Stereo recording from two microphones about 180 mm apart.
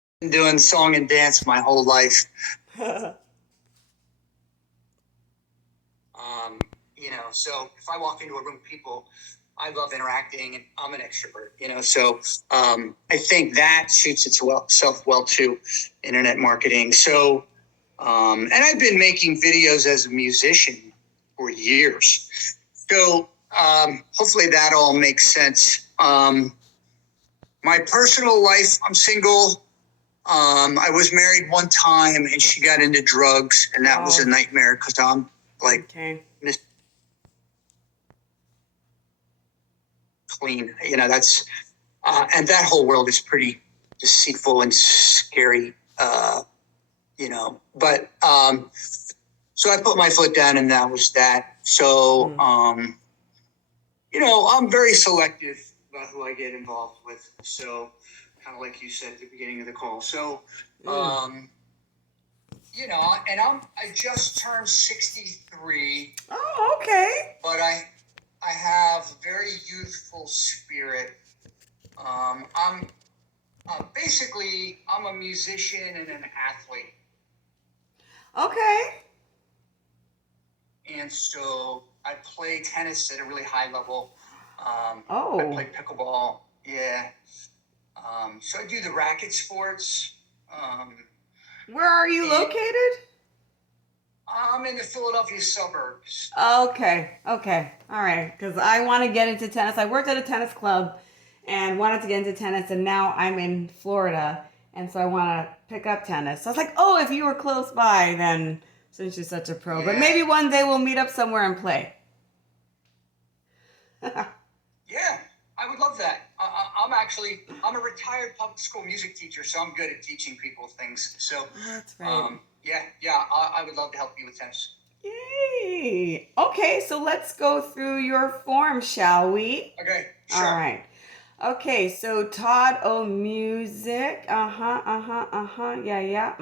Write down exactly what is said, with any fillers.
Been doing song and dance my whole life. um, you know, so if I walk into a room of people, I love interacting, and I'm an extrovert, you know, so um, I think that shoots itself well to internet marketing. So, um, and I've been making videos as a musician for years. So um, hopefully that all makes sense. Um, my personal life, I'm single. Um, I was married one time and she got into drugs, and that oh. was a nightmare because I'm like okay. mis- clean, you know, that's, uh, and that whole world is pretty deceitful and scary, uh, you know, but, um, so I put my foot down and that was that. So, mm. um, you know, I'm very selective about who I get involved with. So, kind of like you said at the beginning of the call. So, um, you know, and I'm, I just turned sixty-three. Oh, okay. But I, I have a very youthful spirit. Um, I'm, uh, basically, I'm a musician and an athlete. Okay. And so I play tennis at a really high level. Um, oh. I play pickleball. Yeah. Um, so I do the racket sports. Um, Where are you located? I'm in the Philadelphia suburbs. Okay, okay, all right. Because I want to get into tennis. I worked at a tennis club and wanted to get into tennis, and now I'm in Florida, and so I want to pick up tennis. So I was like, oh, if you were close by, then since you're such a pro. Yeah. But maybe one day we'll meet up somewhere and play. Yeah. I would love that. Uh, I'm actually, I'm a retired public school music teacher, so I'm good at teaching people things. So, that's right. Um, yeah, yeah, I, I would love to help you with tennis. Yay! Okay, so let's go through your form, shall we? Okay, sure. All right. Okay, so Todd O Music. Uh-huh, uh-huh, uh-huh. Yeah, yeah.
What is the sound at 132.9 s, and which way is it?
Speech, 5° left (ahead or behind).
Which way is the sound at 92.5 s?
Centre (ahead or behind).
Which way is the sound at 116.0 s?
30° left (ahead or behind).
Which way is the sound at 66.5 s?
5° right (ahead or behind).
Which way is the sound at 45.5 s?
55° left (ahead or behind).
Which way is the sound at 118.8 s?
40° left (ahead or behind).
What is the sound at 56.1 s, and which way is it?
Speech, 10° right (ahead or behind).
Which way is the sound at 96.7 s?
Centre (ahead or behind).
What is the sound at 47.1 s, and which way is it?
Speech, 55° left (ahead or behind).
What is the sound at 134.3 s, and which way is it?
Speech, 35° right (ahead or behind).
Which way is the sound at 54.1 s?
55° left (ahead or behind).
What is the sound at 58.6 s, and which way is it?
Speech, 5° right (ahead or behind).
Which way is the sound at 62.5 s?
55° left (ahead or behind).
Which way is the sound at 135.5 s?
5° left (ahead or behind).